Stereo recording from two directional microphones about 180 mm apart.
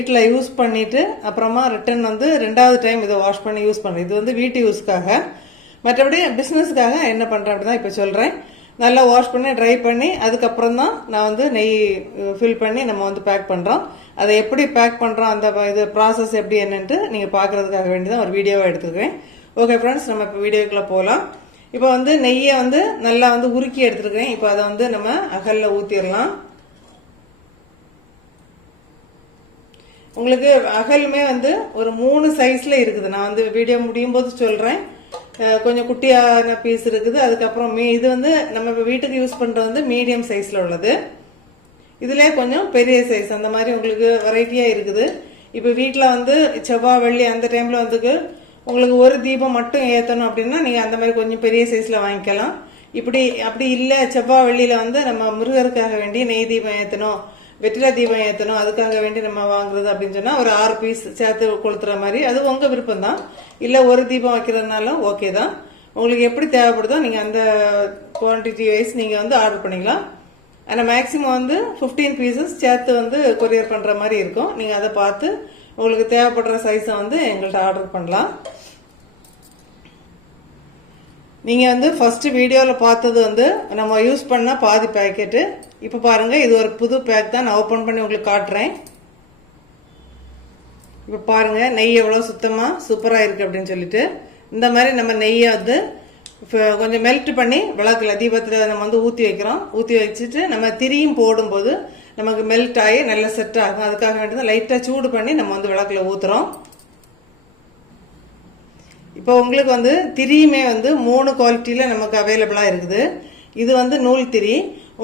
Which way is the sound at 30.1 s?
50° left (ahead or behind).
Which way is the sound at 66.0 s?
50° left (ahead or behind).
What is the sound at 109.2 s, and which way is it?
A woman's voice, 45° left (ahead or behind).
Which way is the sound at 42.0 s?
50° left (ahead or behind).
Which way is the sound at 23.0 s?
50° left (ahead or behind).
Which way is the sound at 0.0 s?
45° left (ahead or behind).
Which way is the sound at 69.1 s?
50° left (ahead or behind).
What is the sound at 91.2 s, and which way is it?
Speech, 45° left (ahead or behind).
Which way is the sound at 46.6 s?
50° left (ahead or behind).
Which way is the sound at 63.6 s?
50° left (ahead or behind).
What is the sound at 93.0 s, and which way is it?
A woman's voice, 50° left (ahead or behind).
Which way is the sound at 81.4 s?
40° left (ahead or behind).